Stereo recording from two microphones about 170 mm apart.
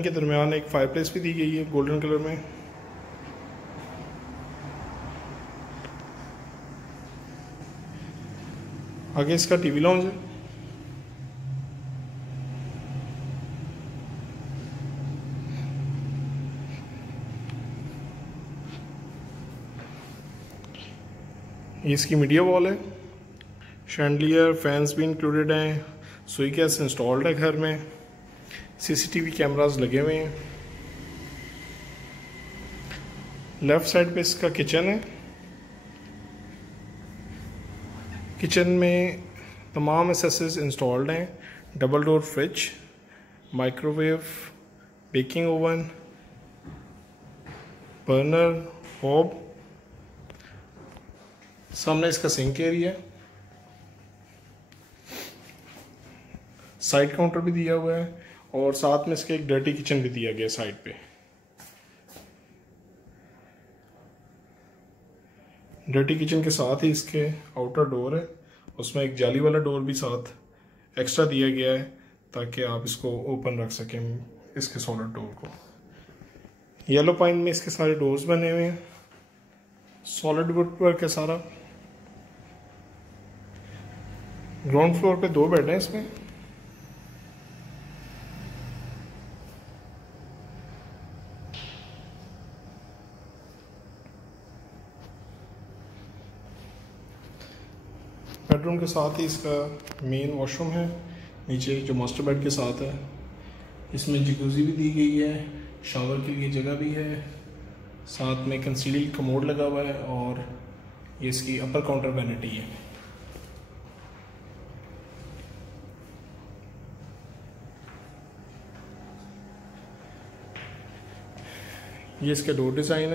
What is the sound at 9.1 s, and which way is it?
Speech, 5° right (ahead or behind).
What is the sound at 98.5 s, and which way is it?
Speech, 5° right (ahead or behind).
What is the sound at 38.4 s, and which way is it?
Mantra, centre (ahead or behind).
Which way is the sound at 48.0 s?
Centre (ahead or behind).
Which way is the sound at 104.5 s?
10° left (ahead or behind).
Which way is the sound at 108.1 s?
Centre (ahead or behind).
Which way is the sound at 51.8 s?
5° right (ahead or behind).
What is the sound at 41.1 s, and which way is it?
A man's voice, 10° right (ahead or behind).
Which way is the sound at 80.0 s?
5° right (ahead or behind).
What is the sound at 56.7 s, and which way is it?
A man's voice, 5° right (ahead or behind).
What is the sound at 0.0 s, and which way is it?
Speech, 5° right (ahead or behind).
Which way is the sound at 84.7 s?
5° right (ahead or behind).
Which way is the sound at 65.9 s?
5° right (ahead or behind).